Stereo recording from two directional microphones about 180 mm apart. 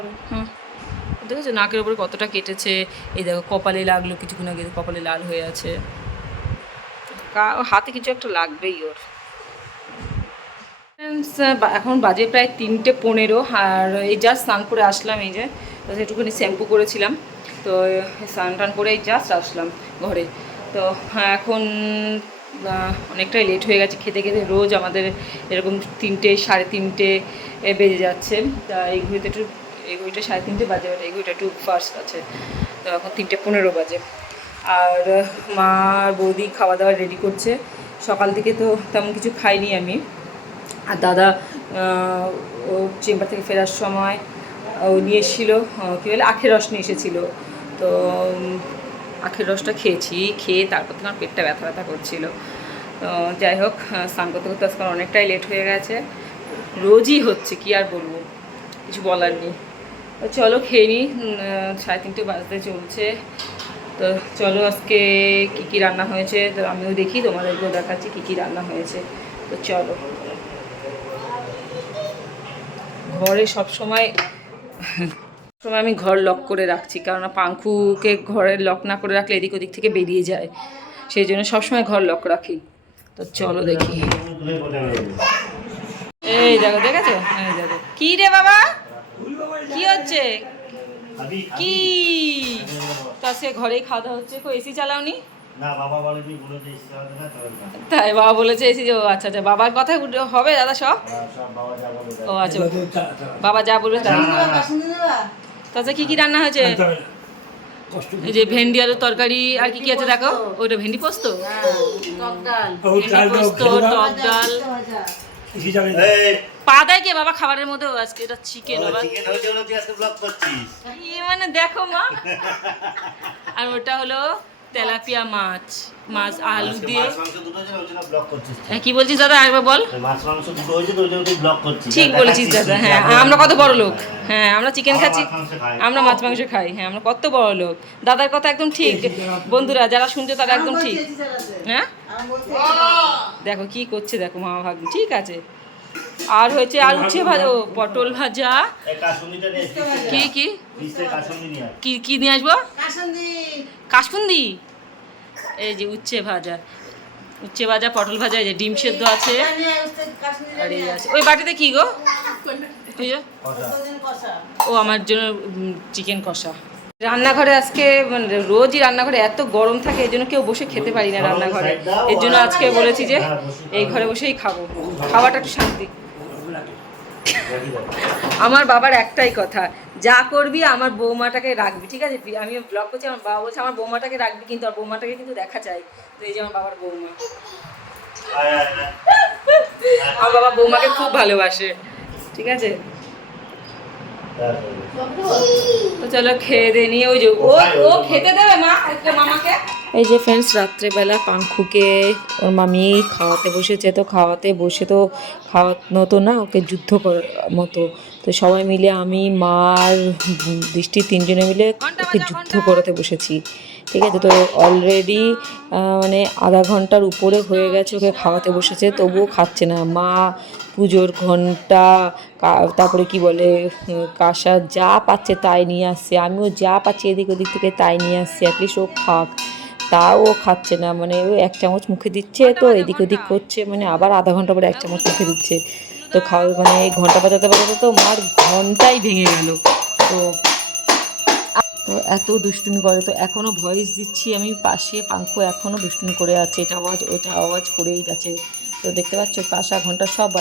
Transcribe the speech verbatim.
হুম দেখেছো নাকের ওপরে কতটা কেটেছে, এই দেখো কপালে লাগলো কিছুক্ষণ আগে, কপালে লাল হয়ে আছে, হাতে কিছু একটা লাগবেই ওর। এখন বাজে প্রায় তিনটে পনেরো আর এই জাস্ট স্নান করে আসলাম, এই যে একটুখানি শ্যাম্পু করেছিলাম, তো স্নান টান করে এই জাস্ট আসলাম ঘরে। তো এখন অনেকটাই লেট হয়ে গেছে খেতে খেতে, রোজ আমাদের এরকম তিনটে সাড়ে তিনটে বেজে যাচ্ছে। তা এই ঘড়িতে একটু এই ঘড়িটা সাড়ে তিনটে বাজে, এই ঘড়িটা একটু ফার্স্ট আছে, তো এখন তিনটে পনেরো বাজে। আর মা বৌদি খাওয়া দাওয়া রেডি করছে, সকাল থেকে তো তেমন কিছু খাইনি আমি। আর দাদা ও চেম্বার থেকে ফেরার সময় ও নিয়ে এসেছিলো কী বলে আখের রস নিয়ে এসেছিলো, তো আখের রসটা খেয়েছি, খেয়ে তারপর তো আমার পেটটা ব্যথা ব্যথা করছিলো। তো যাই হোক স্নান করতে করতে আজকাল অনেকটাই লেট হয়ে গেছে, রোজই হচ্ছে, কি আর বলবো, কিছু বলার নেই। তো চলো খেয়ে নিই, সাড়ে তিনটে বাজতে চলছে। তো চলো আজকে কী কী রান্না হয়েছে তো আমিও দেখি, তোমাদেরকেও দেখাচ্ছি কী কী রান্না হয়েছে। তো চলো, ঘরে সব সময় সময় আমি ঘর লক করে রাখছি, কারণ পাঙ্খুকে ঘরে লক না করে রাখলে এদিক ওদিক থেকে বেরিয়ে যায়, সেই জন্য সবসময় ঘর লক রাখি। তো চলো দেখি, এই দেখো দেখেছো, এই দেখো কি রে বাবা কি হচ্ছে কি, তো আজকে ঘরেই খাওয়া দাওয়া হচ্ছে। এসি চালাওনি? তাই বাবা বলেছে এসি, ও আচ্ছা আচ্ছা বাবার কথা হবে দাদা সব, ও আচ্ছা বাবা যা বলবে তাই। তাছাড়া কি কি রান্না হয়েছে? এই যে ভেন্ডি আলুর তরকারি, আর কি কি আছে দেখো, ওইটা ভেন্ডি পোস্ত, ভেন্ডি পোস্ত, টক ডাল। পা দেয় কে বাবা খাবারের মধ্যে? আজকে এটা চিকেন, মানে দেখো মা। আর ওটা হলো তেলাপিয়া মাছ, মাছ আলু দিয়ে। কি বলছিস দাদা আরেকবার বল। ঠিক বলেছিস দাদা, হ্যাঁ আমরা কত বড় লোক, হ্যাঁ আমরা চিকেন খাচ্ছি, আমরা মাছ মাংস খাই, হ্যাঁ আমরা কত বড় লোক। দাদার কথা একদম ঠিক, বন্ধুরা যারা শুনছে তারা একদম ঠিক। হ্যাঁ দেখো কি করছে, দেখো মামা ভাগ্নি, ঠিক আছে। আর হয়েছে আর উচ্ছে ভাজা, পটল ভাজা, কি কি কি কি নিয়ে আসবো, কাসুন্দি, এই যে উচ্ছে ভাজা, উচ্ছে ভাজা, পটল ভাজা, এই যে ডিম সেদ্ধ আছে, আর এই আছে ওই বাটিতে কি গো, ও আমার জন্য চিকেন কষা। রান্নাঘরে আজকে মানে রোজই রান্নাঘরে এত গরম থাকে, এই জন্য কেউ বসে খেতে পারি না রান্নাঘরে, এর জন্য আজকে বলেছি যে এই ঘরে বসেই খাবো, খাওয়াটা একটু শান্তি। আমার বাবার একটাই কথা, যা করবি আমার বৌমাটাকে রাখবি, ঠিক আছে? আমি ব্লগ করছি, আমার বাবা বলছে আমার বৌমাটাকে রাখবি, কিন্তু আর বৌমাটাকে কিন্তু দেখা চাই। তো এই যে আমার বাবার বৌমা, আমার বাবা বৌমাকে খুব ভালোবাসে, ঠিক আছে? তো চলো খেয়ে দিয়ে নিয়ে, ওই যে ও ও খেতে দেবে মা মামাকে। এই যে ফ্রেন্ডস রাত্রেবেলা পাঙ্খুকে ওর মামি খাওয়াতে বসেছে, তো খাওয়াতে বসে তো খাওয়ানো তো না, ওকে যুদ্ধ করার মতো, তো সবাই মিলে আমি মার দৃষ্টি তিনজনে মিলে ওকে যুদ্ধ করাতে বসেছি, ঠিক আছে? তো অলরেডি মানে আধা ঘন্টার উপরে হয়ে গেছে ওকে খাওয়াতে বসেছে, তবুও খাচ্ছে না। মা পুজোর ঘন্টা, তারপরে কি বলে কাঁসা, যা পাচ্ছে তাই নিয়ে আসছে, আমিও যা পাচ্ছি এদিক ওদিক থেকে তাই নিয়ে আসছি, অ্যাটলিস্ট ও খাক, তাও ও খাচ্ছে না। মানে ও এক চামচ মুখে দিচ্ছে, তো এদিক ওদিক করছে, মানে আবার আধা ঘন্টা পরে এক চামচ মুখে দিচ্ছে, তো খাওয়া মানে এই ঘন্টা বাজাতে বাজাতে তো মার ঘন্টাই ভেঙে গেল। তো তো এত দুষ্টুমি করে, তো এখনও ভয়েস দিচ্ছি আমি, পাশে পাঙ্খু এখনও দুষ্টুমি করে আছে, এটা আওয়াজ ওইটা আওয়াজ করেই যাচ্ছে। তো দেখতে পাচ্ছ কাঁসা ঘন্টা সব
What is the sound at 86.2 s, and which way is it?
Speech, 5° left (ahead or behind).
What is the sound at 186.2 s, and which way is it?
A man's voice, 20° left (ahead or behind).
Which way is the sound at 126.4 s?
Centre (ahead or behind).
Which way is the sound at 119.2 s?
70° left (ahead or behind).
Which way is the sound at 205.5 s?
40° right (ahead or behind).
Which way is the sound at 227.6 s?
40° right (ahead or behind).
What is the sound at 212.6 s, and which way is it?
Speech, 35° right (ahead or behind).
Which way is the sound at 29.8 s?
5° left (ahead or behind).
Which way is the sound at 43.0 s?
10° left (ahead or behind).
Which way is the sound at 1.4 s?
Centre (ahead or behind).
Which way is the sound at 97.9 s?
5° left (ahead or behind).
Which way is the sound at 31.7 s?
5° left (ahead or behind).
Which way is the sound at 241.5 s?
25° right (ahead or behind).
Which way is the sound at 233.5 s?
35° right (ahead or behind).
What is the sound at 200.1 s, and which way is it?
Speech, 45° right (ahead or behind).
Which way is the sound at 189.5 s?
40° left (ahead or behind).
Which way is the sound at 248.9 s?
35° right (ahead or behind).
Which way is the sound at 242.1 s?
40° right (ahead or behind).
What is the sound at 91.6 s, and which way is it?
A woman's voice, 5° left (ahead or behind).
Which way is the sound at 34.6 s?
15° left (ahead or behind).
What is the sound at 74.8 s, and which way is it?
Speech, 10° left (ahead or behind).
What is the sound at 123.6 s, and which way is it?
Speech, centre (ahead or behind).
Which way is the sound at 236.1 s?
35° right (ahead or behind).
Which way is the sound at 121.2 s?
5° left (ahead or behind).